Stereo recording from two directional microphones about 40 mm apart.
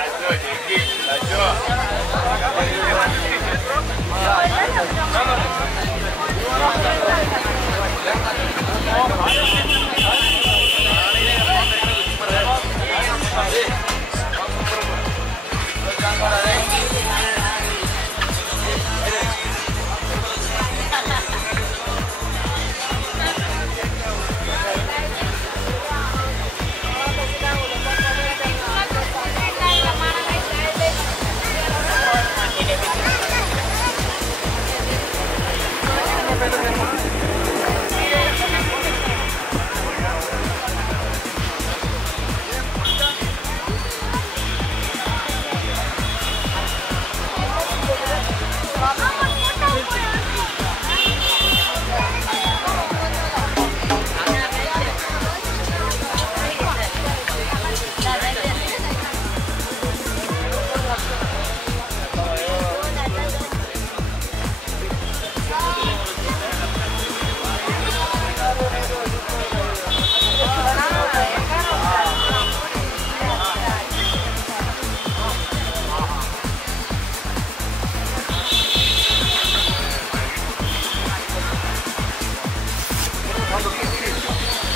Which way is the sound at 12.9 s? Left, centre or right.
Centre.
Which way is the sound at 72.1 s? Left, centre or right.
Centre.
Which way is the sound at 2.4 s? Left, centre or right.
Right.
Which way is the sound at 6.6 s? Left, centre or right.
Right.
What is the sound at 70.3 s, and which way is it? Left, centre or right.
Music, centre.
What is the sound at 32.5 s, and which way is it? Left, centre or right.
Music, centre.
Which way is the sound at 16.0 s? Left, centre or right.
Right.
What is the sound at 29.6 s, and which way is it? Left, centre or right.
Music, centre.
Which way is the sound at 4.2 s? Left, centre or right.
Right.